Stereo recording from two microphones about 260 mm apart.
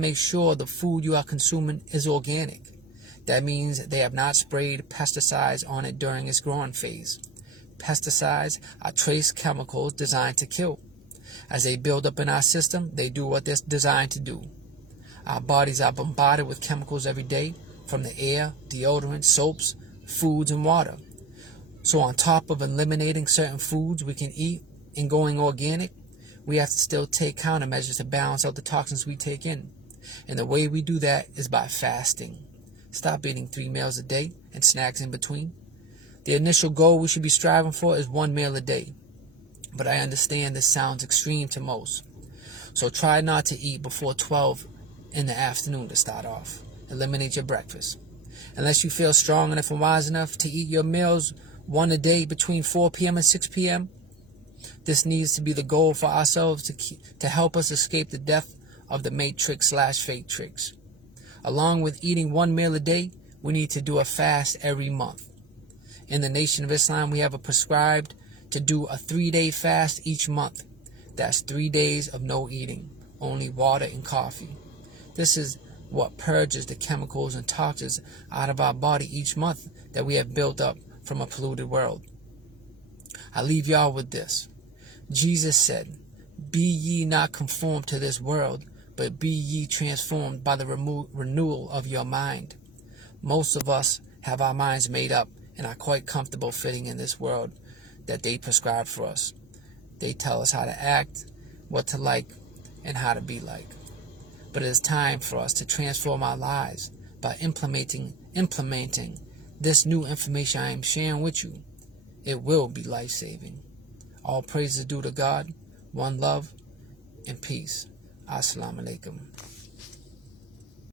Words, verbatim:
Make sure the food you are consuming is organic. That means they have not sprayed pesticides on it during its growing phase. Pesticides are trace chemicals designed to kill. As they build up in our system, they do what they're designed to do. Our bodies are bombarded with chemicals every day, from the air, deodorant, soaps, foods, and water. So on top of eliminating certain foods we can eat and going organic, we have to still take countermeasures to balance out the toxins we take in. And the way we do that is by fasting. Stop eating three meals a day and snacks in between. The initial goal we should be striving for is one meal a day. But I understand this sounds extreme to most. So try not to eat before twelve in the afternoon to start off. Eliminate your breakfast. Unless you feel strong enough and wise enough to eat your meals one a day between four p.m. and six p.m., this needs to be the goal for ourselves to keep, to help us escape the death of the matrix slash fake tricks. Along with eating one meal a day, we need to do a fast every month. In the Nation of Islam, we have a prescribed to do a three-day fast each month. That's three days of no eating, only water and coffee. This is what purges the chemicals and toxins out of our body each month that we have built up from a polluted world. I leave y'all with this. Jesus said, "Be ye not conformed to this world, but be ye transformed by the remo- renewal of your mind." Most of us have our minds made up and are quite comfortable fitting in this world that they prescribe for us. They tell us how to act, what to like, and how to be like. But it is time for us to transform our lives by implementing, implementing this new information I am sharing with you. It will be life-saving. All praises due to God, one love, and peace. Assalamu alaikum.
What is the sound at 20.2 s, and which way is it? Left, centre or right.
Speech, centre.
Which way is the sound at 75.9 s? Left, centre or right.
Centre.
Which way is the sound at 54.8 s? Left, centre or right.
Centre.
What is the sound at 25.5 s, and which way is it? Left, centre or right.
Speech, centre.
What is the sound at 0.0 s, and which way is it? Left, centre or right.
Speech, centre.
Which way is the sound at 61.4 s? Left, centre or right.
Centre.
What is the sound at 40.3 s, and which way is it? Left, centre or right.
Speech, centre.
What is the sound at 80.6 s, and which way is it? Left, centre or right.
Speech, centre.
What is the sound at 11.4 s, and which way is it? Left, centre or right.
Speech, centre.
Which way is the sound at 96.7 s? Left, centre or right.
Centre.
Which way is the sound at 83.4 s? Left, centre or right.
Centre.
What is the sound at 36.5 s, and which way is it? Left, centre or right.
Speech, centre.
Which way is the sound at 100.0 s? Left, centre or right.
Centre.